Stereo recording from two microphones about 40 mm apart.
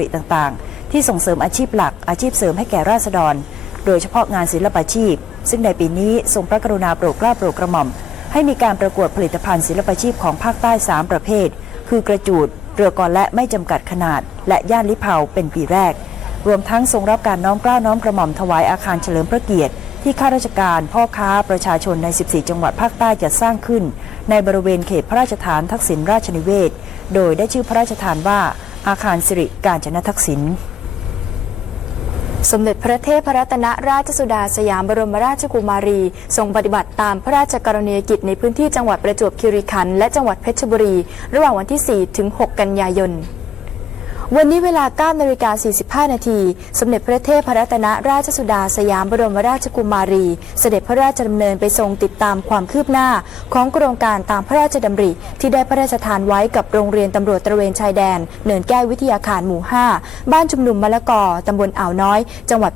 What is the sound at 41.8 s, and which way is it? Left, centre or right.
A woman's voice, centre.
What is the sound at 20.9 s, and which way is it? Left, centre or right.
A woman's voice, centre.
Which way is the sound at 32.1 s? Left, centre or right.
Centre.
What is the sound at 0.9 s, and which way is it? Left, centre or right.
Speech, centre.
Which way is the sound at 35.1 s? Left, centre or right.
Centre.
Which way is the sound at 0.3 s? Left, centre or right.
Centre.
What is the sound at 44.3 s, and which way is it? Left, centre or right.
A woman's voice, centre.